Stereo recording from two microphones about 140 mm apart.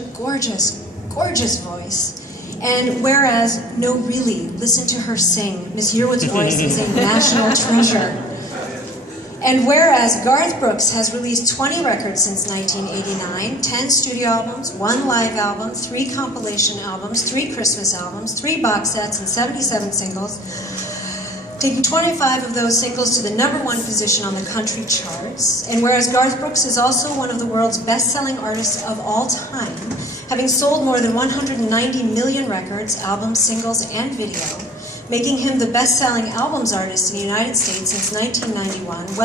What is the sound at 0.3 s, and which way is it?
A woman's voice, 25° left (ahead or behind).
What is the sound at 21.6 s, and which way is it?
A woman's voice, 20° left (ahead or behind).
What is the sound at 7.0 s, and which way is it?
A woman's voice, 25° left (ahead or behind).